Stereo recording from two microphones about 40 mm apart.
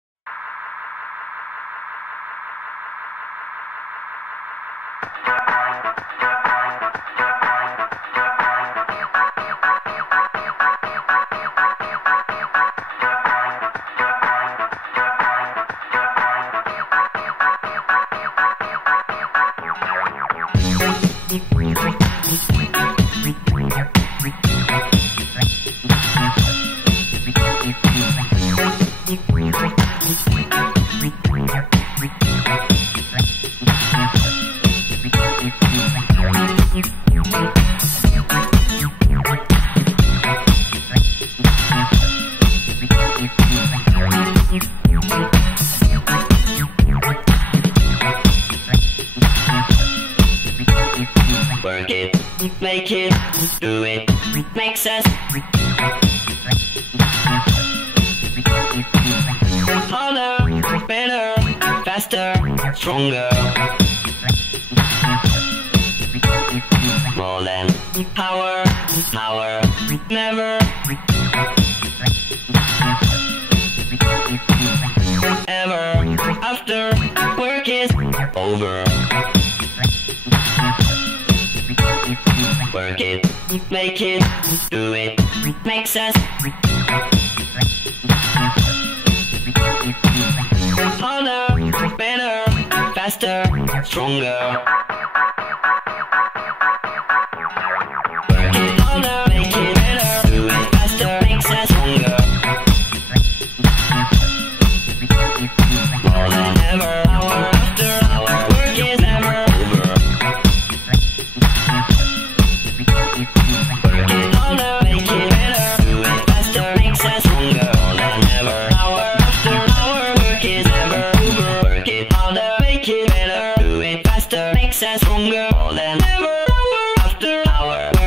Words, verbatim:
Work it, make it, do it, makes us harder, better, faster, stronger, more than power, power, never ever, after work is over. Work it, make it, do it, makes us harder, better, faster, stronger. Work it harder, make it better, do it faster, makes us stronger. More than ever, hour after hour, work is never over. Work it harder, make it better, do it faster, makes us stronger. More than ever, hour after hour, work is never over. Work it harder, make it better, do it faster, makes us stronger. More than ever.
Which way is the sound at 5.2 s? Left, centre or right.
Left.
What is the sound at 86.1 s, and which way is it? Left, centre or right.
Music, left.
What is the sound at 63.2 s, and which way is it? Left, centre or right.
Speech, left.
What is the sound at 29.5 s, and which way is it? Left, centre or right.
Music, left.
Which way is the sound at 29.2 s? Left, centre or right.
Centre.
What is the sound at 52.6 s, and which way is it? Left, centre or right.
Music, centre.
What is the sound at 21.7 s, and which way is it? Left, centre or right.
Music, left.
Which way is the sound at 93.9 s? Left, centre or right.
Centre.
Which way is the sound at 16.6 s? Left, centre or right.
Left.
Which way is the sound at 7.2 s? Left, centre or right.
Left.